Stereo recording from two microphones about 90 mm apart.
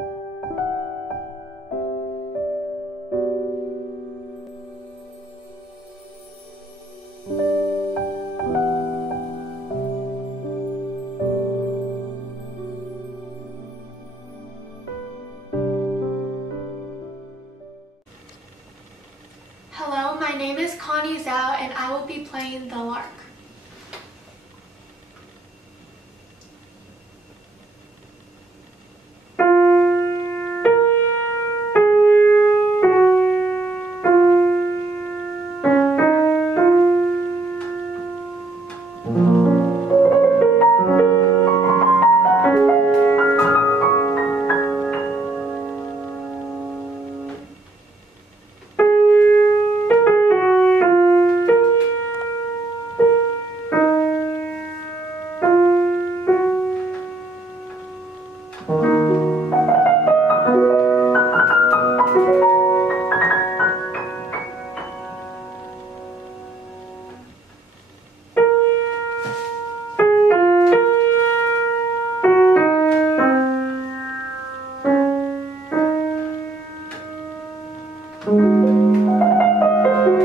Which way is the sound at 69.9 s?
20° left (ahead or behind).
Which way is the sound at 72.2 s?
20° left (ahead or behind).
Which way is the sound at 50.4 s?
10° left (ahead or behind).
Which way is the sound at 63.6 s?
5° left (ahead or behind).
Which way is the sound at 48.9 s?
20° left (ahead or behind).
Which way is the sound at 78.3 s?
15° left (ahead or behind).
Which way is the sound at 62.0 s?
5° left (ahead or behind).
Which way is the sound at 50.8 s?
25° left (ahead or behind).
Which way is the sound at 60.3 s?
20° left (ahead or behind).